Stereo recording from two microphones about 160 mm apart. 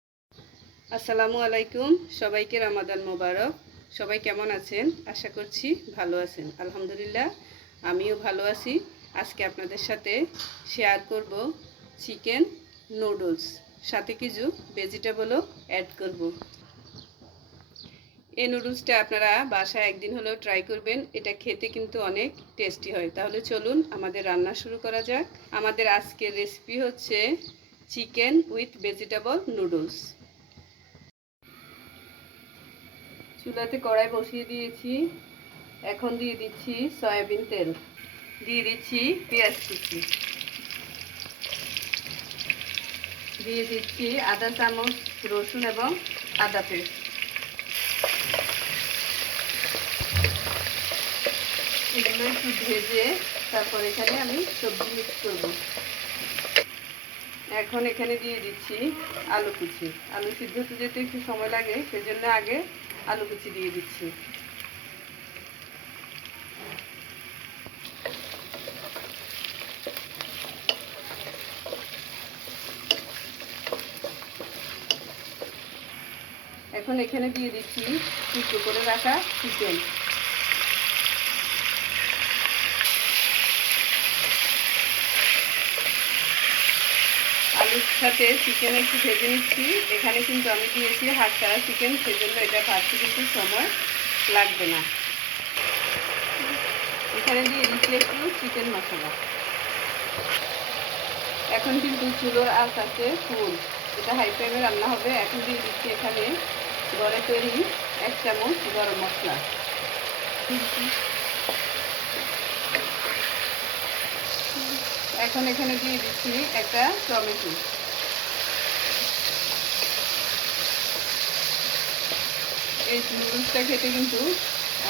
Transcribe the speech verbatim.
আসসালামু আলাইকুম, সবাইকে রমাদান মোবারক। সবাই কেমন আছেন? আশা করছি ভালো আছেন। আলহামদুলিল্লাহ আমিও ভালো আছি। আজকে আপনাদের সাথে শেয়ার করব চিকেন নুডলস, সাথে কিছু ভেজিটেবলও অ্যাড করব। এই নুডলসটা আপনারা বাসায় একদিন হলেও ট্রাই করবেন, এটা খেতে কিন্তু অনেক টেস্টি হয়। তাহলে চলুন আমাদের রান্না শুরু করা যাক। আমাদের আজকের রেসিপি হচ্ছে চিকেন উইথ ভেজিটেবল নুডলস। চুলাতে কড়াই বসিয়ে দিয়েছি, এখন দিয়ে দিচ্ছি সয়াবিন তেল, দিয়ে দিচ্ছি পেঁয়াজ কুচি, দিয়ে দিচ্ছি আধা চামচ রসুন এবং আদা পেস্ট। এগুলো একটু ভেজে তারপর এখানে আমি সবজি মিক্স করব। এখন এখানে দিয়ে দিচ্ছি আলু কুচি। আলু সিদ্ধ হতে যেতে একটু সময় লাগে, সেজন্য আগে আলু কুচি দিয়ে দিচ্ছি। এখন এখানে দিয়ে দিচ্ছি টুকরো করে রাখা চিকেন। আলুর সাথে চিকেন একটু ভেজে নিচ্ছি। এখানে কিন্তু আমি দিয়েছি হাড় ছাড়া চিকেন, সেজন্য এটা ভাজতে কিন্তু সময় লাগবে না। এখানে দিয়ে দিচ্ছি একটু চিকেন মশলা। এখন কিন্তু চুলোর আঁচ আছে ফুল, এটা হাই ফ্লেমে রান্না হবে। এখন দিয়ে দিচ্ছি এখানে ঘরে তৈরি এক চামচ গরম মশলা। এখন এখানে দিয়ে দিচ্ছি একটা টমেটো। এই নুডলসটা খেতে কিন্তু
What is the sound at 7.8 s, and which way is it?
Speech, 45° right (ahead or behind).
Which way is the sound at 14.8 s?
50° right (ahead or behind).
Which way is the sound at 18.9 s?
40° right (ahead or behind).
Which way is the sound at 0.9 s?
55° right (ahead or behind).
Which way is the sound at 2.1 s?
45° right (ahead or behind).